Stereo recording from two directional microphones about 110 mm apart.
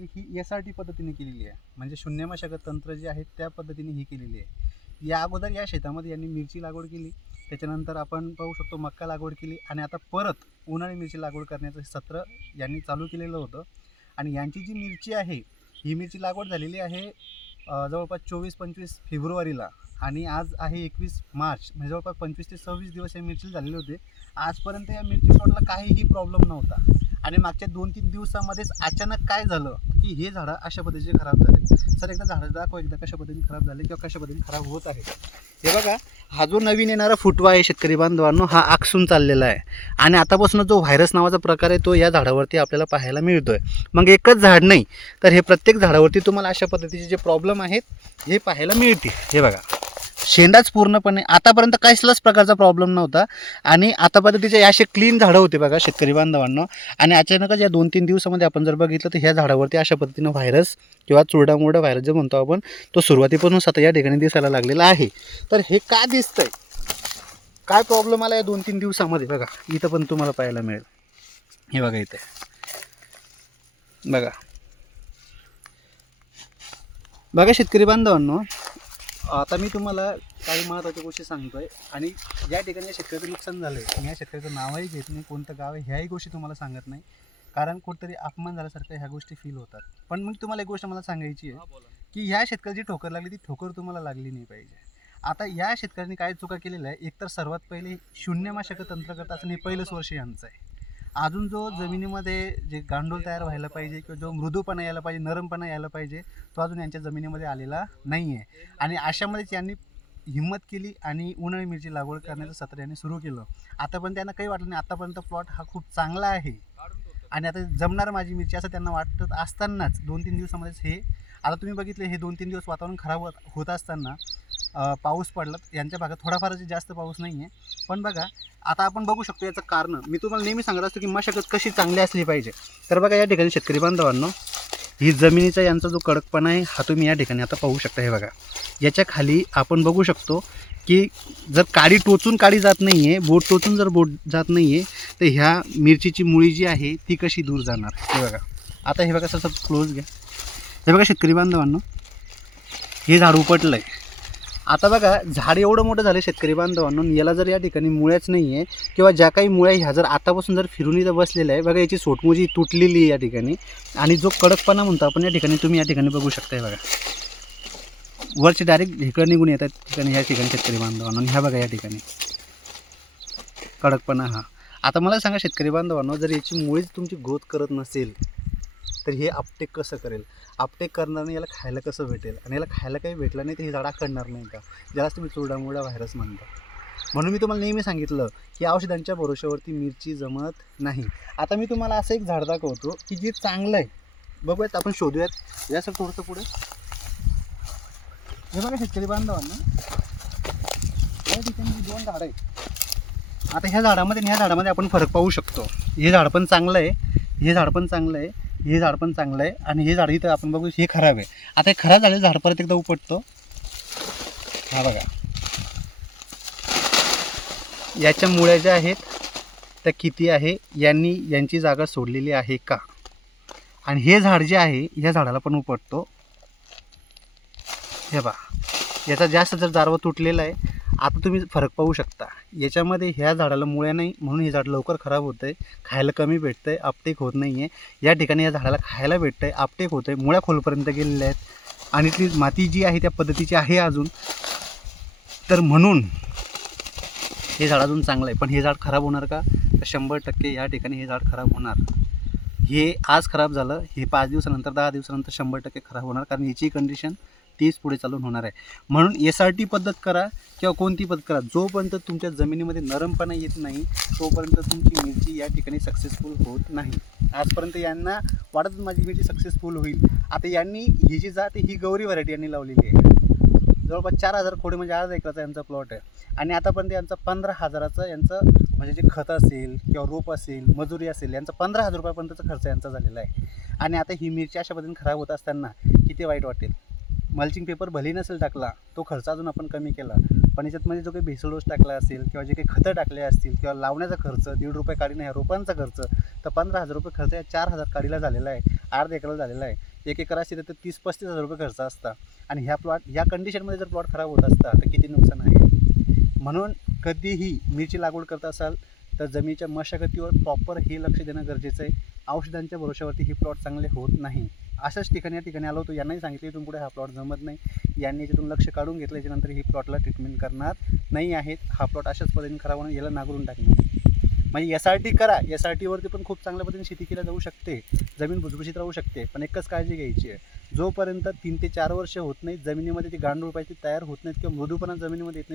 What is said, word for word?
ही S R T पद्धतीने केलेली आहे, म्हणजे शून्य मशागत तंत्र जे आहे त्या पद्धतीने ही केलेली आहे। या अगोदर या शेतामध्ये यांनी मिरची लागवड केली, त्याच्यानंतर आपण पाहू शकतो मक्का लागवड केली आणि आता परत उन्हाळी मिरची लागवड करण्याचं सत्र यांनी चालू केलेलं होतं। आणि यांची जी मिरची आहे ही मिरची लागवड झालेली आहे जवळपास चोवीस पंचवीस फेब्रुवारीला आणि आज आहे एकवीस मार्च, म्हणजे जवळपास पंचवीस ते सव्वीस दिवस या मिरची झालेले होते। आजपर्यंत या मिरची प्लॉटला काहीही प्रॉब्लेम नव्हता आणि मागच्या दोन तीन दिवसामध्येच अचानक काय झालं की हे झाडं अशा पद्धतीचे खराब झाले। सर एकदा झाडं दाखवा एकदा कशा पद्धतीने खराब झाले किंवा कशा पद्धतीने खराब होत आहे। हे बघा, हा जो नवीन येणारा फुटवा आहे शेतकरी बांधवांनो, हा आकसून चाललेला आहे आणि आतापासून जो व्हायरस नावाचा प्रकार आहे तो या झाडावरती आपल्याला पाहायला मिळतोय। मग एकच झाड नाही तर हे प्रत्येक झाडावरती तुम्हाला अशा पद्धतीचे जे प्रॉब्लेम आहेत हे पाहायला मिळतील। हे बघा, शेंडाच पूर्णपणे आतापर्यंत काहीच प्रकारचा प्रॉब्लेम नव्हता आणि आता पद्धतीचे असे क्लीन झाडं होते बघा शेतकरी बांधवांनो। आणि अचानकच या दोन तीन दिवसामध्ये आपण जर बघितलं तर ह्या झाडावरती अशा पद्धतीनं व्हायरस किंवा चुरडामुरडा व्हायरस जे म्हणतो आपण तो सुरुवातीपासून आता या ठिकाणी दिसायला लागलेला आहे। तर हे का दिसतंय, काय प्रॉब्लेम आला या दोन तीन दिवसामध्ये बघा, इथं पण तुम्हाला पाहायला मिळेल। हे बघा इथे बघा बघा शेतकरी बांधवांनो, आता मी तुम्हाला काही महत्त्वाच्या गोष्टी सांगतोय आणि या ठिकाणी या शेतकऱ्याचं नुकसान झालं आहे, या शेतकऱ्याचं नावही घेत नाही, कोणतं गाव आहे ह्याही गोष्टी तुम्हाला सांगत नाही, कारण कुठंतरी अपमान झाल्यासारखं ह्या गोष्टी फील होतात। पण मग तुम्हाला एक गोष्ट मला सांगायची आहे की ह्या शेतकऱ्याची ठोकर लागली ती ठोकर तुम्हाला लागली नाही पाहिजे। आता या शेतकऱ्यांनी काय चुका केलेल्या आहे, एकतर सर्वात पहिले शून्य मशागत तंत्र करत असं हे पहिलंच वर्ष यांचं आहे। अजून जो जमिनीमध्ये जे गांडूळ तयार व्हायला पाहिजे किंवा जो मृदूपणा यायला पाहिजे, नरमपणा यायला पाहिजे, तो अजून यांच्या जमिनीमध्ये आलेला नाही आहे। आणि अशामध्येच यांनी हिंमत केली आणि उन्हाळी मिरची लागवड करण्याचं सत्र यांनी सुरू केलं। आता पण त्यांना काही वाटलं नाही, आतापर्यंत प्लॉट हा खूप चांगला आहे आणि आता जमणार माझी मिरची असं त्यांना वाटत असतानाच दोन तीन दिवसामध्येच हे आता तुम्ही बघितले हे दोन तीन दिवस वातावरण खराब होत असताना पाऊस पडला। यांच्या भागात थोडाफार जास्त पाऊस नाही आहे, पण बघा आता आपण बघू शकतो याचं कारण मी तुम्हाला नेहमी सांगत असतो की मशागत कशी चांगली असली पाहिजे। तर बघा या ठिकाणी शेतकरी बांधवांनो, ही जमिनीचा यांचा जो कडकपणा आहे हा तुम्ही या ठिकाणी आता पाहू शकता। हे बघा, याच्या खाली आपण बघू शकतो की जर काडी टोचून काडी जात नाही आहे, बोट टोचून जर बोट जात नाही आहे तर ह्या मिरचीची मुळी जी आहे ती कशी दूर जाणार। हे बघा, आता हे बघा सर क्लोज घ्या। हे बघा शेतकरी बांधवांनो, हे झाड उपटलं आहे। आता बघा झाड एवढं मोठं झालं शेतकरी बांधवांनो, याला जर या ठिकाणी मुळ्याच नाही आहे किंवा ज्या काही मुळ्या ह्या जर आतापासून जर फिरून इथं बसलेल्या आहे बघा, याची सोटमुजी तुटलेली आहे या ठिकाणी आणि जो कडकपणा म्हणतो आपण या ठिकाणी तुम्ही या ठिकाणी बघू शकताय। बघा वरचे डायरेक्ट ढेकळं निघून येतात ठिकाणी या ठिकाणी शेतकरी बांधवांनो। ह्या बघा या ठिकाणी कडकपणा हा. आता मला सांगा शेतकरी बांधवांनो, जर याची मुळीच तुमची ग्रोथ करत नसेल तर हे आपटेक कसं करेल? आपटेक करणार नाही, याला खायला कसं भेटेल? आणि याला खायला काही भेटलं नाही तर हे झाड आखडणार नाही का? ज्यालाच तुम्ही चुरडामुरडा व्हायरस म्हणता. म्हणून मी तुम्हाला नेहमी सांगितलं की औषधांच्या भरोश्यावरती मिरची जमत नाही. आता मी तुम्हाला असं एक झाड दाखवतो की जे चांगलं आहे. बघूयात, आपण शोधूयात. यासं थोडंसं पुढे हे बघा शेतकरी बांधवांना, या ठिकाणी दोन झाडं आहेत. आता ह्या झाडामध्ये आणि ह्या झाडामध्ये आपण फरक पाहू शकतो. हे झाड पण चांगलं आहे, हे झाड पण चांगलं आहे, हे झाड पण चांगलं आहे, आणि हे झाड इथं आपण बघू हे खराब आहे. आता हे खराब झालेलं झाड परत एकदा उपटतो. हा बघा, याच्या मुळ्या ज्या आहेत त्या किती आहे, यांनी यांची जागा सोडलेली आहे का? आणि हे झाड जे आहे ह्या झाडाला पण उपटतो. हे बघा, याचा जास्त जर जारवा तुटलेला आहे. आता तुम्ही फरक पाहू शकता याच्यामध्ये. ह्या झाडाला मुळ्या नाही म्हणून हे झाड लवकर खराब होतं आहे, खायला कमी भेटतं आहे, आपटेक होत नाही आहे. या ठिकाणी या झाडाला खायला भेटतं आहे, आपटेक होतं आहे, मुळ्या खोलपर्यंत गेलेल्या आहेत, आणि ती माती जी आहे त्या पद्धतीची आहे अजून. तर म्हणून हे झाड अजून चांगलं आहे. पण हे झाड खराब होणार का? तर शंभर टक्के या ठिकाणी हे झाड खराब होणार. हे आज खराब झालं, हे पाच दिवसानंतर दहा दिवसानंतर शंभर टक्के खराब होणार, कारण याची कंडिशन तीच पुढे चालून होणार आहे. म्हणून एस आर टी पद्धत करा किंवा कोणती पद्धत करा, जोपर्यंत तुमच्या जमिनीमध्ये नरमपणा येत नाही तोपर्यंत तुमची मिरची या ठिकाणी सक्सेसफुल होत नाही. आजपर्यंत यांना वाटत माझी मिरची सक्सेसफुल होईल. आता यांनी ही जी जात ही गौरी व्हरायटी यांनी लावलेली आहे. जवळपास चार हजार खोडे म्हणजे अर्धा एकराचा यांचा प्लॉट आहे. आणि आतापर्यंत यांचा पंधरा हजाराचं यांचं म्हणजे जे खत असेल किंवा रोप असेल, मजुरी असेल, यांचा पंधरा हजार रुपयापर्यंतचा खर्च यांचा झालेला आहे. आणि आता ही मिरची अशा पद्धतीने खराब होत असताना किती वाईट वाटेल. मल्चिंग पेपर भले नसेल टाकला, तो खर्च अजून आपण कमी केला, पण याच्यातमध्ये जो काही भेसळ डोस टाकला असेल किंवा जे काही खतं टाकले असतील किंवा लावण्याचा खर्च दीड रुपये काढीने ह्या रोपांचा खर्च, तर पंधरा हजार रुपये खर्च या चार हजार काढीला झालेला आहे, अर्धा एकराला झालेला आहे. एक एकर असेल तर तीस पस्तीस हजार रुपये खर्च असता. आणि ह्या प्लॉट ह्या कंडिशनमध्ये जर प्लॉट खराब होत असता तर किती नुकसान आहे. म्हणून कधीही मिरची लागवड करत असाल तर जमिनीच्या मशागतीवर प्रॉपर हे लक्ष देणं गरजेचं आहे. औषधांच्या भरोश्यावरती हे प्लॉट चांगले होत नाही. अशाच ठिकाणी या ठिकाणी आलो होतो, यांनाही सांगितलं इथून पुढे हा प्लॉट जमत नाही. यांनी याच्यातून लक्ष काढून घेतलं, याच्यानंतर ही प्लॉटला ट्रीटमेंट करणार नाही आहेत. हा प्लॉट अशाच पद्धतीने खराब होऊन याला नांगरून टाकणार. म्हणजे एस आर टी करा, एस आर टीवरती पण खूप चांगल्या पद्धतीने शेती केली जाऊ शकते, जमीन भुसभुशीत राहू शकते. पण एकच काळजी घ्यायची आहे, जोपर्यंत तीन ते चार वर्ष होत नाही जमिनीमध्ये ती गांडूळ पाहिजे तयार होत नाहीत किंवा मृदूपणा जमिनीमध्ये येत नाही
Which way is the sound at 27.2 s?
45° left (ahead or behind).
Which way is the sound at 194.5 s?
35° left (ahead or behind).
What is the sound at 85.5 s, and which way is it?
Speech, 45° left (ahead or behind).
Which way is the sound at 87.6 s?
10° left (ahead or behind).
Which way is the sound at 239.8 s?
5° left (ahead or behind).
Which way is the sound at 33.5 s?
45° left (ahead or behind).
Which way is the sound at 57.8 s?
45° left (ahead or behind).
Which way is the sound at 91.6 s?
50° left (ahead or behind).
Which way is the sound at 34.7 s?
65° left (ahead or behind).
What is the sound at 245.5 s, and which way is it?
Speech, centre (ahead or behind).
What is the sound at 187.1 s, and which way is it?
Speech, 35° left (ahead or behind).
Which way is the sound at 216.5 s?
15° left (ahead or behind).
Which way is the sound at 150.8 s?
20° right (ahead or behind).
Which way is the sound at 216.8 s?
5° left (ahead or behind).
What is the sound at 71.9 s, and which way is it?
Speech, 35° left (ahead or behind).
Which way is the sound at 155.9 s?
20° left (ahead or behind).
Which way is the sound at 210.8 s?
90° left.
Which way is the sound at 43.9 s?
20° left (ahead or behind).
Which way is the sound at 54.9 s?
25° right (ahead or behind).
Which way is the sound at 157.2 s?
40° left (ahead or behind).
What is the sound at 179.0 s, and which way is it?
Speech, 45° left (ahead or behind).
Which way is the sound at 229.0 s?
10° right (ahead or behind).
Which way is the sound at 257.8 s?
Centre (ahead or behind).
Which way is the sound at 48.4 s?
50° left (ahead or behind).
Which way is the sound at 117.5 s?
10° left (ahead or behind).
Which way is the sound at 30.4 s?
35° left (ahead or behind).